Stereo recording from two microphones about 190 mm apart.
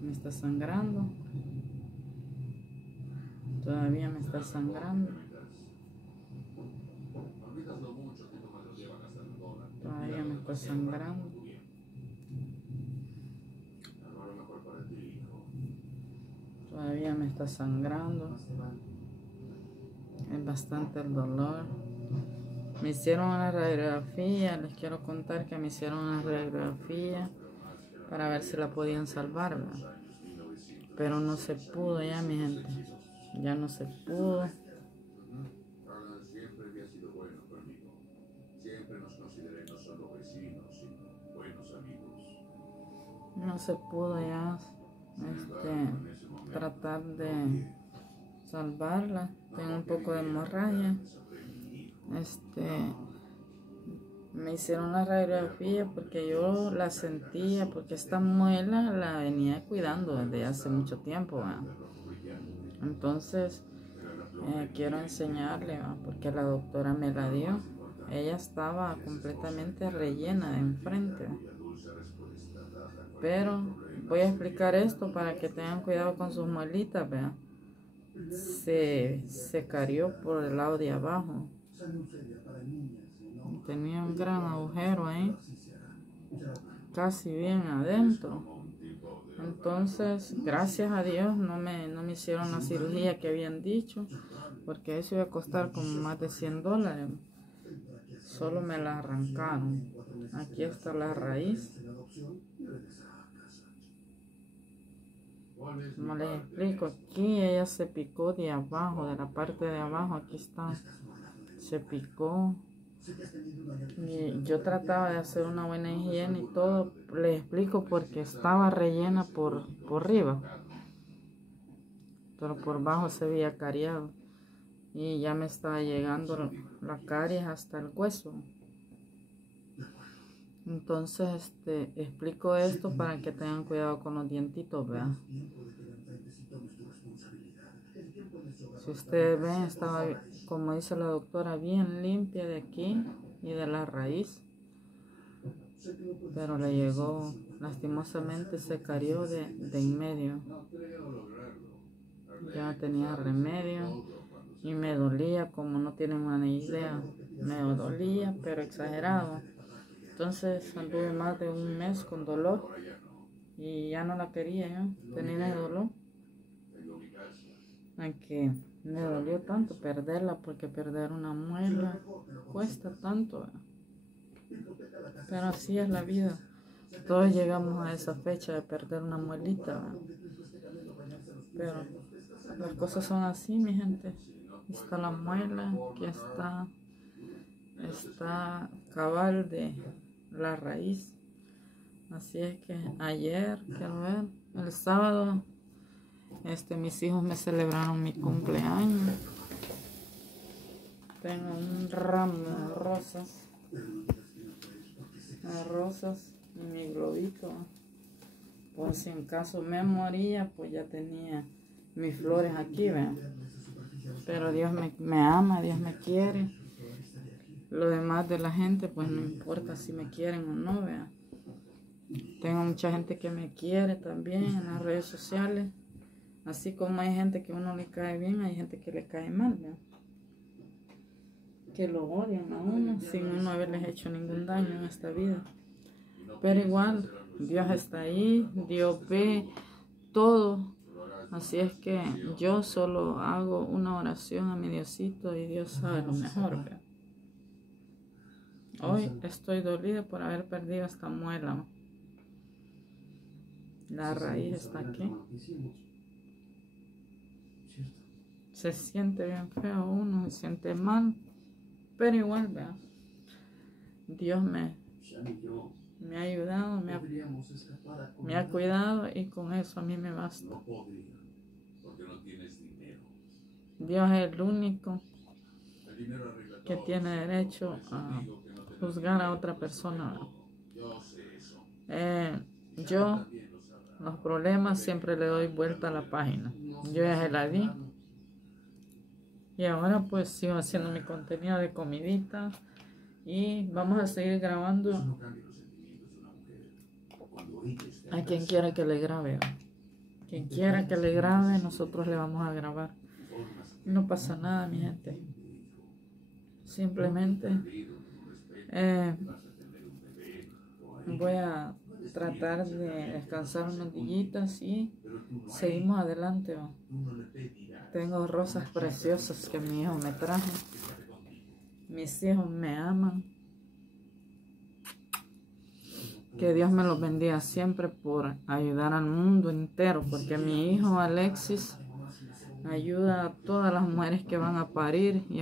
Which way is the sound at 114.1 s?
Centre (ahead or behind).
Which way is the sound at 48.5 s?
5° left (ahead or behind).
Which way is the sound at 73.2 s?
Centre (ahead or behind).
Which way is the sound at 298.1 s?
5° right (ahead or behind).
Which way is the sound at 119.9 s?
Centre (ahead or behind).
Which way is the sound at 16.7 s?
10° right (ahead or behind).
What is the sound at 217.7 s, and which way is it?
Speech, centre (ahead or behind).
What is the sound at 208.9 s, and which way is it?
Speech, 15° left (ahead or behind).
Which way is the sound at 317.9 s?
5° right (ahead or behind).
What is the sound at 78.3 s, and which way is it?
Speech, centre (ahead or behind).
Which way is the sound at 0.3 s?
Centre (ahead or behind).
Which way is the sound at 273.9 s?
Centre (ahead or behind).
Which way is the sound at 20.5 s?
Centre (ahead or behind).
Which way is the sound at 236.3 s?
25° right (ahead or behind).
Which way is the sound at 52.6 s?
Centre (ahead or behind).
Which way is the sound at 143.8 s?
5° right (ahead or behind).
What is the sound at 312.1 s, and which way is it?
Speech, 5° right (ahead or behind).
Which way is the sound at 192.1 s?
Centre (ahead or behind).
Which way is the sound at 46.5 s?
5° left (ahead or behind).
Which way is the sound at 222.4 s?
Centre (ahead or behind).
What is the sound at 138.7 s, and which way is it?
Speech, centre (ahead or behind).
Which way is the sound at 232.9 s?
15° right (ahead or behind).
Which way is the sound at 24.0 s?
Centre (ahead or behind).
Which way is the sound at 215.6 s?
15° right (ahead or behind).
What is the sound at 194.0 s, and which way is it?
Speech, 15° left (ahead or behind).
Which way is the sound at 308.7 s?
5° right (ahead or behind).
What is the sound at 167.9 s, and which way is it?
Speech, centre (ahead or behind).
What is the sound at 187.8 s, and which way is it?
Speech, 5° left (ahead or behind).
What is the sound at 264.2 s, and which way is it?
Speech, centre (ahead or behind).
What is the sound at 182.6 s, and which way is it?
Speech, centre (ahead or behind).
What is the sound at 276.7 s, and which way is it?
Speech, 5° right (ahead or behind).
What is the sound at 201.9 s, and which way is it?
Speech, 10° left (ahead or behind).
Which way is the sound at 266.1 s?
Centre (ahead or behind).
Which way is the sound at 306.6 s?
5° right (ahead or behind).